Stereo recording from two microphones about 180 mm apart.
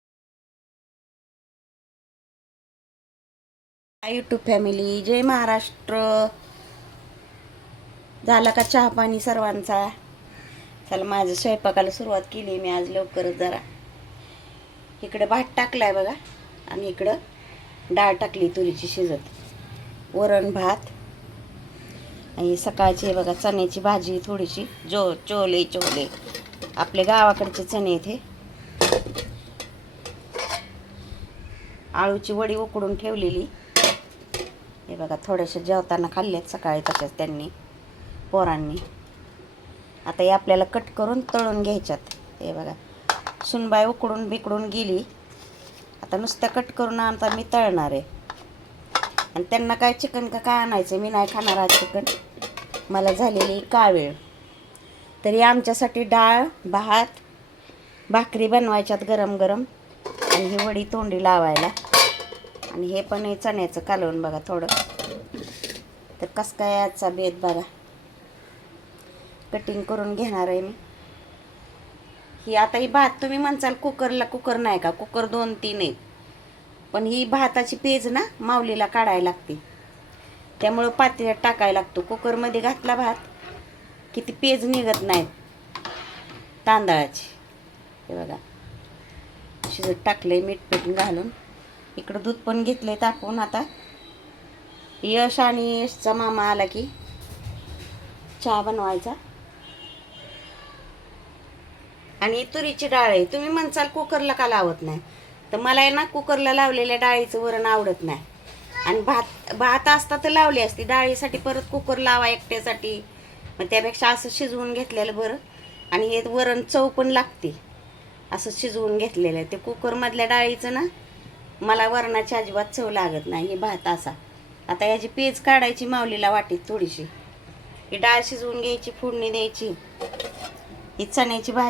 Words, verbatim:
YouTube family, जय महाराष्ट्र. झाला का चहा पाणी सर्वांचा? चला माझ्या स्वयंपाकाला सुरुवात केली मी आज लवकरच. जरा इकडे भात टाकलाय बघा आणि इकडं डाळ टाकली तुरीची शिजत. वरण भात आणि सकाळची बघा चण्याची भाजी थोडीशी जो चोले चोले आपले गावाकडचे चणे इथे. आळूची वडी उकडून ठेवलेली हे बघा, थोड्याशा जेवताना खाल्ल्यात सकाळी तशाच त्यांनी पोरांनी. आता हे आपल्याला कट करून तळून घ्यायच्यात. हे बघा सुनबाई उकडून बिकडून गेली, आता नुसत्या कट करून आता मी तळणार आहे. आणि त्यांना काय चिकन का काय आणायचं, मी नाही खाणार आज चिकन, मला झालेली कावेळ. तरी आमच्यासाठी डाळ भात भाकरी बनवायच्यात गरम गरम आणि ही वडी तोंडी लावायला. आणि हे पण हे चण्याचं कालवण बघा थोडं. तर कसं काय आजचा बेत बघा, कटिंग करून घेणार आहे मी. ही आता ही भात तुम्ही म्हणसाल कुकरला, कुकर नाही का, कुकर दोन तीन आहेत, पण ही भाताची पेज ना माऊलीला काढायला लागते, त्यामुळं पातेल्यात टाकायला लागतो. कुकरमध्ये घातला भात किती पेज निघत नाही तांदळाची. हे बघा शिजत टाकले मीठ पीठ घालून. इकडं दूध पण घेतलंय तापवून. आता यश आणि यशचा मामा आला की चहा बनवायचा. आणि तुरीची डाळ आहे, तुम्ही म्हणसाल कुकरला का लावत नाही, तर मला आहे ना कुकरला लावलेल्या डाळीचं वरण आवडत नाही. आणि भात भात असता तर लावली असती, डाळीसाठी परत कुकर लावा एकट्यासाठी, मग त्यापेक्षा असं शिजवून घेतलेलं बरं. आणि हे वरण चव पण लागते असं शिजवून घेतलेलं आहे. ते कुकरमधल्या डाळीचं ना मला वरणाची अजिबात चव लागत नाही. हे भात असा. आता याची पेज काढायची माऊलीला वाटीत थोडीशी, ही डाळ शिजवून घ्यायची, फोडणी द्यायची. ही चण्याची भाजी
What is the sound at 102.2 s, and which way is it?
A woman's voice, centre (ahead or behind).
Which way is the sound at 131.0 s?
Centre (ahead or behind).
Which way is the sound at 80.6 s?
10° right (ahead or behind).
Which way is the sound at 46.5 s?
5° right (ahead or behind).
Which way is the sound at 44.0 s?
10° right (ahead or behind).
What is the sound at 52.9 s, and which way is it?
Speech, 10° right (ahead or behind).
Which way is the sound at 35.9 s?
5° right (ahead or behind).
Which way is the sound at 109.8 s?
10° right (ahead or behind).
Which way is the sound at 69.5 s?
15° right (ahead or behind).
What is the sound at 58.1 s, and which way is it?
Speech, 10° right (ahead or behind).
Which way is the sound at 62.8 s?
5° right (ahead or behind).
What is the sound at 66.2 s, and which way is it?
Speech, 15° right (ahead or behind).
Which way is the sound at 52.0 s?
30° right (ahead or behind).